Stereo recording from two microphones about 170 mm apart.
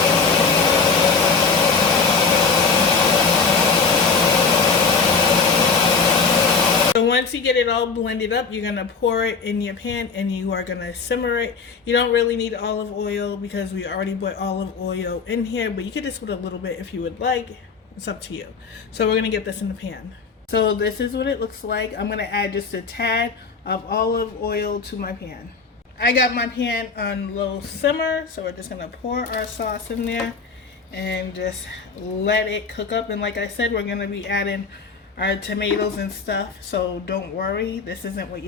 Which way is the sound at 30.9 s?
90° left.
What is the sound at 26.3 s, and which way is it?
Speech, 75° left (ahead or behind).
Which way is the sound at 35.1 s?
80° left.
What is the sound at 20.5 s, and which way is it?
Speech, 80° left.